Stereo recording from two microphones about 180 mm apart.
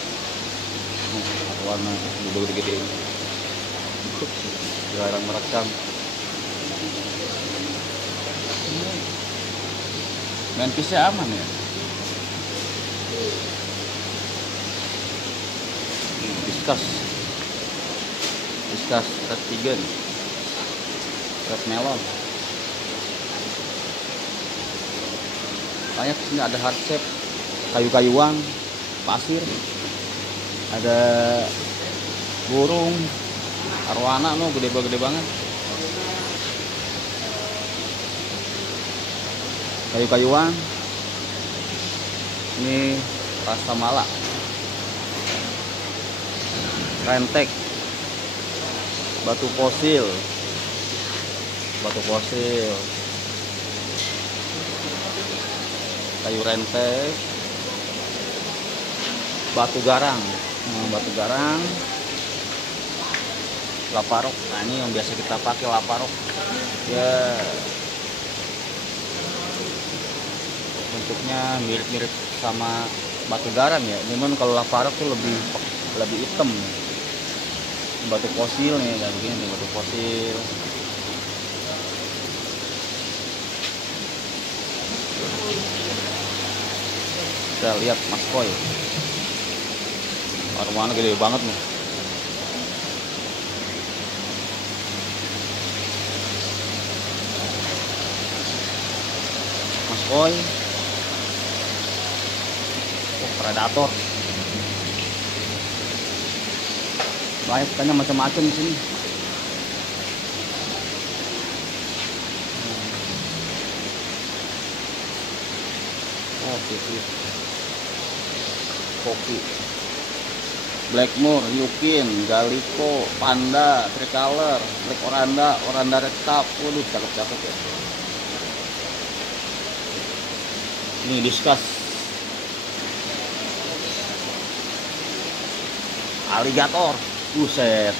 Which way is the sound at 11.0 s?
Centre (ahead or behind).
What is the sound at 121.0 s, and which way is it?
Speech, 20° right (ahead or behind).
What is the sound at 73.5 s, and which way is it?
Speech, 5° right (ahead or behind).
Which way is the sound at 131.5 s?
40° right (ahead or behind).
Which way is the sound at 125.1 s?
20° right (ahead or behind).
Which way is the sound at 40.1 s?
20° right (ahead or behind).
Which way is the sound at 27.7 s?
20° right (ahead or behind).